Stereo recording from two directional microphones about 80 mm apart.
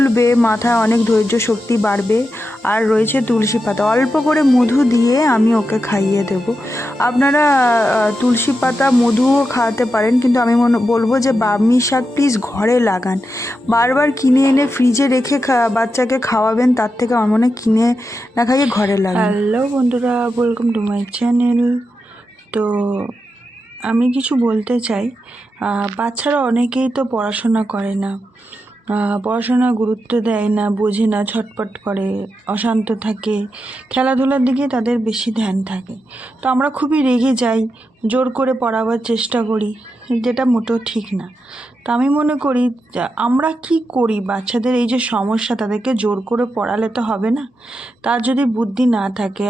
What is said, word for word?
খুলবে, মাথায় অনেক ধৈর্য শক্তি বাড়বে। আর রয়েছে তুলসী পাতা, অল্প করে মধু দিয়ে আমি ওকে খাইয়ে দেব। আপনারা তুলসী পাতা মধুও খাওয়াতে পারেন, কিন্তু আমি মনে বলবো যে ব্রাহ্মী শাক প্লিজ ঘরে লাগান। বারবার কিনে এনে ফ্রিজে রেখে বাচ্চাকে খাওয়াবেন, তার থেকে আমার মনে কিনে না খাইয়ে ঘরে লাগান। হ্যালো বন্ধুরা, ওয়েলকাম টু মাই চ্যানেল। তো আমি কিছু বলতে চাই, বাচ্চারা অনেকেই তো পড়াশোনা করে না, পড়াশোনা গুরুত্ব দেয় না, বোঝে না, ছটপট করে, অশান্ত থাকে, খেলাধুলার দিকে তাদের বেশি ধ্যান থাকে। তো আমরা খুবই রেগে যাই, জোর করে পড়াবার চেষ্টা করি, যেটা মোটেও ঠিক না। তো আমি মনে করি আমরা কি করি, বাচ্চাদের এই যে সমস্যা, তাদেরকে জোর করে পড়ালে তো হবে না। তার যদি বুদ্ধি না থাকে,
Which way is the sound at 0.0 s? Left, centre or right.
Left.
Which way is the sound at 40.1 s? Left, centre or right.
Centre.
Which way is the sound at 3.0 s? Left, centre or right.
Left.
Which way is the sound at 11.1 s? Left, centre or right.
Left.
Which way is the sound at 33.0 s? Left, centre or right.
Centre.